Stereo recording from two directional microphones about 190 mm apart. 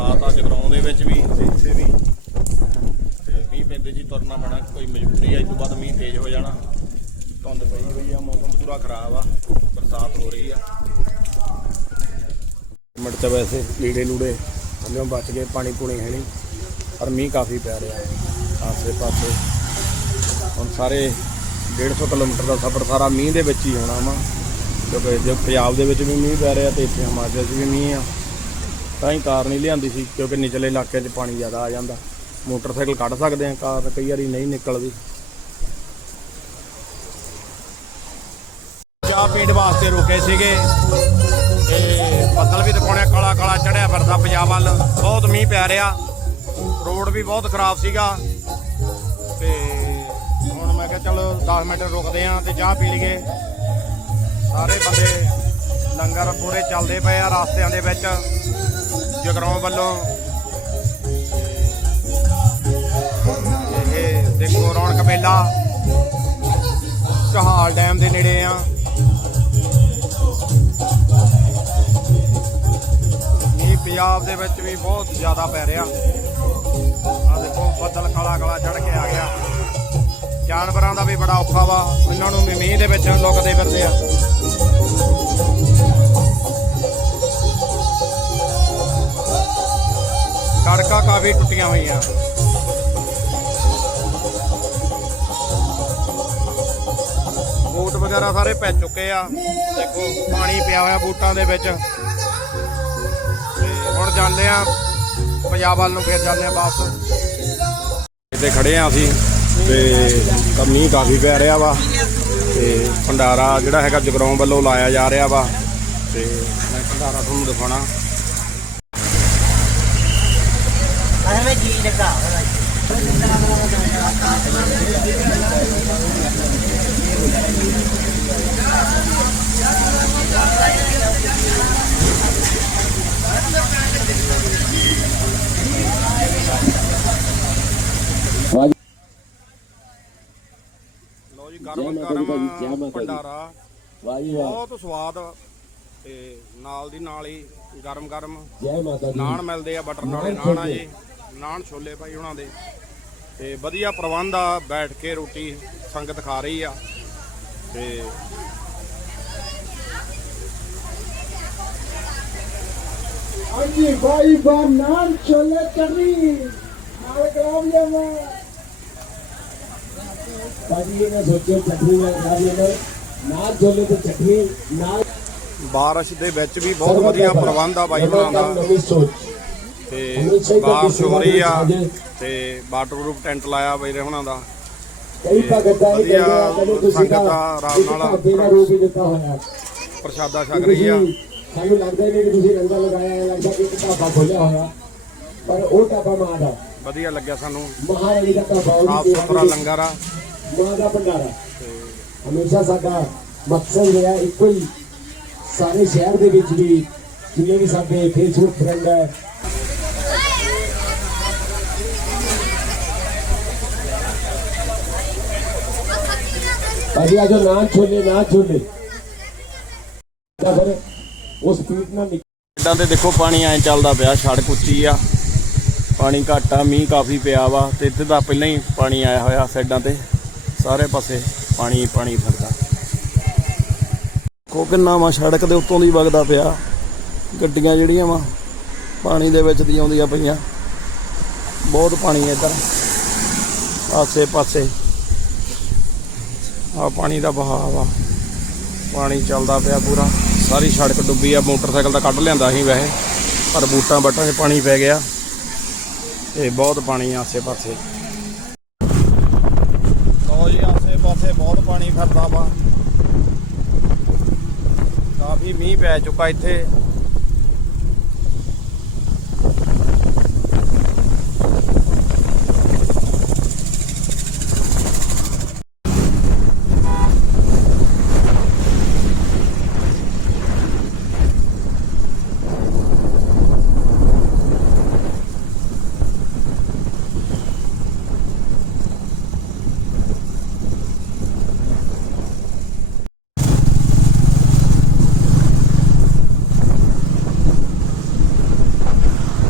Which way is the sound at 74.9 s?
10° left (ahead or behind).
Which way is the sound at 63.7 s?
5° left (ahead or behind).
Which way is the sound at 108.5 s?
Centre (ahead or behind).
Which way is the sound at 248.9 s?
5° right (ahead or behind).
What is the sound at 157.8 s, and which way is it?
Speech, centre (ahead or behind).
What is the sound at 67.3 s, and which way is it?
Speech, 20° left (ahead or behind).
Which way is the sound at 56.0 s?
15° left (ahead or behind).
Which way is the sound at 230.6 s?
10° right (ahead or behind).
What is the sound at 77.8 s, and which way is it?
Speech, 15° left (ahead or behind).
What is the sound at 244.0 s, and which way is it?
Speech, 20° left (ahead or behind).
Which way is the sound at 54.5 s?
20° left (ahead or behind).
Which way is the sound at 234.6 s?
20° left (ahead or behind).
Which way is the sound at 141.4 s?
5° right (ahead or behind).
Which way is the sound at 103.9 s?
10° left (ahead or behind).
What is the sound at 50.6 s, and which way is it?
Speech, 25° left (ahead or behind).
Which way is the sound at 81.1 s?
20° left (ahead or behind).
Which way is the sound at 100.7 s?
20° left (ahead or behind).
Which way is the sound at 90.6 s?
15° left (ahead or behind).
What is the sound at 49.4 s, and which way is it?
Music, 10° left (ahead or behind).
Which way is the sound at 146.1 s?
Centre (ahead or behind).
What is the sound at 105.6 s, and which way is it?
Speech, 10° left (ahead or behind).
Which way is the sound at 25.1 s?
5° right (ahead or behind).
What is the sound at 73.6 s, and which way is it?
Music, 20° left (ahead or behind).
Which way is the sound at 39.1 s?
25° left (ahead or behind).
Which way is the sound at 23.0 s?
5° right (ahead or behind).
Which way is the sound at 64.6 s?
5° left (ahead or behind).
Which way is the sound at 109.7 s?
10° left (ahead or behind).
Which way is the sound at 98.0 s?
15° left (ahead or behind).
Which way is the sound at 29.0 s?
10° right (ahead or behind).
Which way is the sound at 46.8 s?
5° left (ahead or behind).